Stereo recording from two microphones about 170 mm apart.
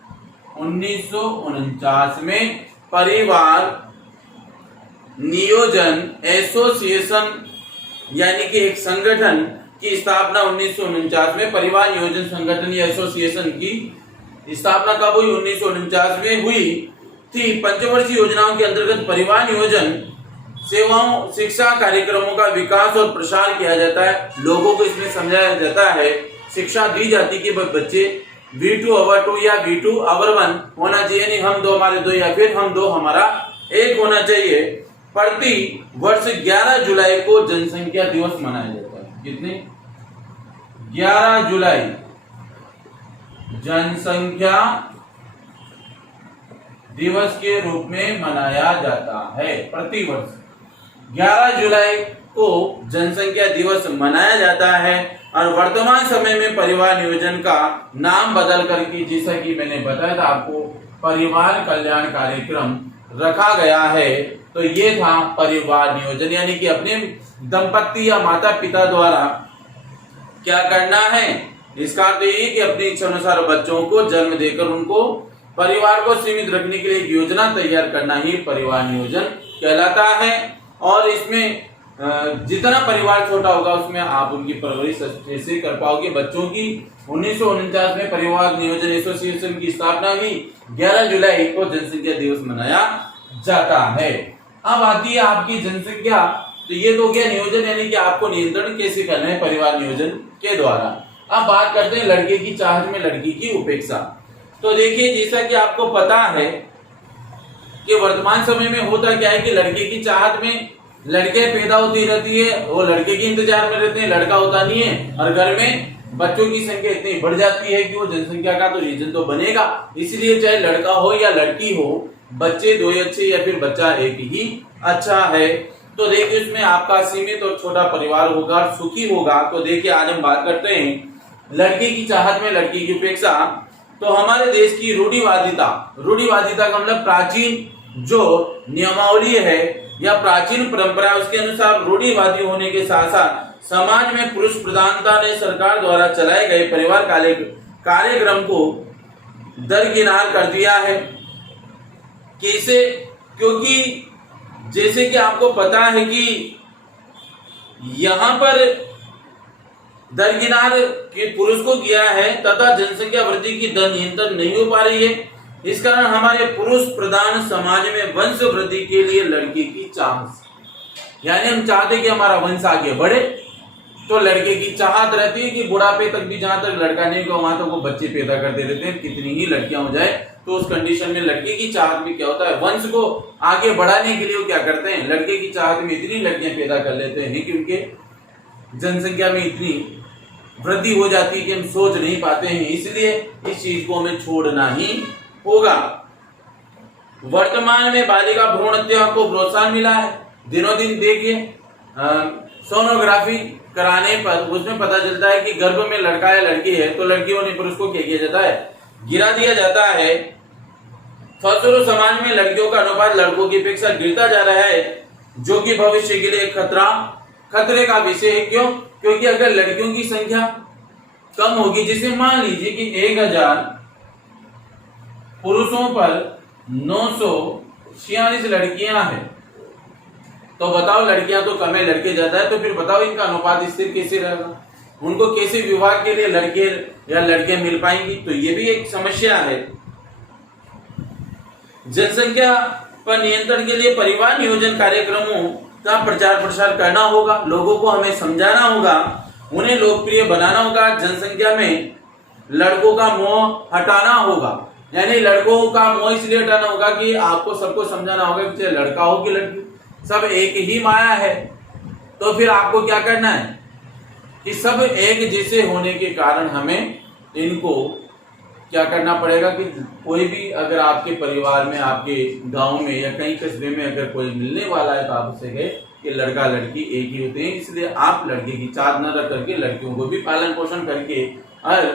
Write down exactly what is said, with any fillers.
उन्नीस सौ उनचास में परिवार नियोजन एसोसिएशन यानी कि एक संगठन की स्थापना उन्नीस सौ उनचास में परिवार नियोजन संगठन या एसोसिएशन की स्थापना कब हुई? उन्नीस सौ उनचास में हुई थी। पंचवर्षीय योजनाओं के अंतर्गत परिवार नियोजन सेवाओं शिक्षा कार्यक्रमों का विकास और प्रसार किया जाता है। लोगों को इसमें समझाया जाता है, शिक्षा दी जाती कि बच्चे वी टू अवर टू या वी टू अवर वन होना चाहिए, नहीं हम दो हमारे दो या फिर हम दो हमारा एक होना चाहिए। प्रति वर्ष ग्यारह जुलाई को जनसंख्या दिवस मनाया जाता है। कितने? ग्यारह जुलाई जनसंख्या दिवस के रूप में मनाया जाता है। प्रति वर्ष ग्यारह जुलाई को जनसंख्या दिवस मनाया जाता है और वर्तमान समय में परिवार नियोजन का नाम बदल करके, जैसा कि मैंने बताया था आपको, परिवार कल्याण कार्यक्रम रखा गया है। तो ये था परिवार नियोजन, यानी कि अपने दंपत्ति या माता पिता द्वारा क्या करना है, इसका अर्थ ये कि अपनी इच्छा अनुसार बच्चों को जन्म देकर उनको परिवार को सीमित रखने के लिए योजना तैयार करना ही परिवार नियोजन कहलाता है। और इसमें जितना परिवार छोटा होगा उसमें आप उनकी परवरिश अच्छे से कर पाओगे बच्चों की। उन्नीस सौ उनचास में परिवार नियोजन एसोसिएशन की स्थापना हुई, ग्यारह जुलाई को जनसंख्या दिवस मनाया जाता है। अब आती है आपकी जनसंख्या, तो ये तो हो गया नियोजन, यानी कि आपको नियंत्रण कैसे करना है परिवार नियोजन के द्वारा। अब बात करते हैं लड़के की चाहत में लड़की की उपेक्षा। तो देखिए, जैसा कि आपको पता है कि वर्तमान समय में होता क्या है कि लड़के की चाहत में लड़के पैदा होती रहती है, वो लड़के के इंतजार में रहते हैं, लड़का होता नहीं है, और घर में बच्चों की संख्या इतनी बढ़ जाती है कि वो जनसंख्या का तो रीजन तो बनेगा। इसलिए चाहे लड़का हो या लड़की हो, बच्चे दो अच्छे या फिर बच्चा एक ही अच्छा है। तो देखिए, उसमें आपका सीमित और छोटा परिवार होगा, सुखी होगा। तो देखिए, आज हम बात करते हैं लड़के की चाहत में लड़की की उपेक्षा। तो हमारे देश की रूढ़िवादिता रूढ़िवादिता का मतलब प्राचीन जो नियमावली है या प्राचीन परंपरा, उसके अनुसार रूढ़िवादी होने के साथ साथ समाज में पुरुष प्रधानता ने सरकार द्वारा चलाए गए परिवार कार्यक्रम को दरकिनार कर दिया है। कैसे? क्योंकि जैसे कि आपको पता है कि यहां पर दरकिनार पुरुष को किया है तथा जनसंख्या वृद्धि की दर नियंत्रण नहीं हो पा रही है। इस कारण हमारे पुरुष प्रधान समाज में वंश वृद्धि के लिए लड़के की चाहत, यानी हम चाहते कि हमारा वंश आगे बढ़े, तो लड़के की चाहत रहती है कि बुढ़ापे तक भी जहां तक लड़का नहीं हुआ वहां तक वो बच्चे पैदा करते रहते हैं, कितनी ही लड़कियां हो जाए। तो उस कंडीशन में लड़के की चाहत में क्या होता है, वंश को आगे बढ़ाने के लिए वो क्या करते हैं, लड़के की चाहत में इतनी लड़कियां पैदा कर लेते हैं कि उनके जनसंख्या में इतनी वृद्धि हो जाती है कि हम सोच नहीं पाते हैं। इसलिए इस चीज को हमें छोड़ना ही होगा। वर्तमान में बालिका भ्रूण हत्या को प्रोत्साहन मिला है। दिनों दिन देखिए, सोनोग्राफी कराने पर उसमें पता चलता है कि गर्भ में लड़का या लड़की है तो लड़की होने पर उसको क्या किया जाता है, गिरा दिया जाता है। फलस्वरूप समाज में लड़कियों का अनुपात लड़कों की अपेक्षा गिरता जा रहा है, जो कि भविष्य के लिए खतरा खतरे का विषय है। क्यों? क्योंकि अगर लड़कियों की संख्या कम होगी, जिसे मान लीजिए कि एक हजार पुरुषों पर नौ सौ छियालीस लड़कियां हैं, तो बताओ लड़कियां तो कम है, लड़के ज्यादा है, तो फिर बताओ इनका अनुपात स्थिर कैसे रहेगा, उनको कैसे विवाह के लिए लड़के या लड़कियां मिल पाएंगी। तो ये भी एक समस्या है। जनसंख्या पर नियंत्रण के लिए परिवार नियोजन कार्यक्रमों का प्रचार प्रसार करना होगा, लोगों को हमें समझाना होगा, उन्हें लोकप्रिय बनाना होगा। जनसंख्या में लड़कों का मोह हटाना होगा, यानी लड़कों का मोह इसलिए हटाना होगा कि आपको सबको समझाना होगा कि चाहे लड़का हो कि लड़की, सब एक ही माया है। तो फिर आपको क्या करना है कि सब एक जैसे होने के कारण हमें इनको क्या करना पड़ेगा कि कोई भी अगर आपके परिवार में, आपके गांव में या कहीं कस्बे में अगर कोई मिलने वाला है तो आप उससे कहे कि लड़का लड़की एक ही होते हैं। इसलिए आप लड़के की चाहत न रख करके लड़कियों को भी पालन पोषण करके और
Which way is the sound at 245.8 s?
15° right (ahead or behind).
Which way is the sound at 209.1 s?
25° right (ahead or behind).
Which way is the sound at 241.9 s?
25° right (ahead or behind).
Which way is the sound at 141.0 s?
25° right (ahead or behind).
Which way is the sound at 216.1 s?
15° right (ahead or behind).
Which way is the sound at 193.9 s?
25° right (ahead or behind).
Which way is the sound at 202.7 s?
20° right (ahead or behind).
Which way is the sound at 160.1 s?
20° right (ahead or behind).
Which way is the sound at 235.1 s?
25° right (ahead or behind).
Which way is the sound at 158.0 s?
25° right (ahead or behind).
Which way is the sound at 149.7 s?
15° right (ahead or behind).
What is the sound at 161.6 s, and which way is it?
Speech, 25° right (ahead or behind).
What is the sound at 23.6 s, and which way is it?
Speech, 15° right (ahead or behind).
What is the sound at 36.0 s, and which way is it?
A man's voice, 20° right (ahead or behind).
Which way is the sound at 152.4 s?
25° right (ahead or behind).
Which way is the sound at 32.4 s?
20° right (ahead or behind).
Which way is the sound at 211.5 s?
25° right (ahead or behind).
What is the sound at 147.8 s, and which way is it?
A man's voice, 20° right (ahead or behind).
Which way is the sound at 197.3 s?
25° right (ahead or behind).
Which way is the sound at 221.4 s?
15° right (ahead or behind).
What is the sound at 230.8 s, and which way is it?
A man's voice, 20° right (ahead or behind).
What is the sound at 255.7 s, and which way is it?
Speech, 25° right (ahead or behind).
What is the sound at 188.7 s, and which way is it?
A man's voice, 20° right (ahead or behind).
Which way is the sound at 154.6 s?
25° right (ahead or behind).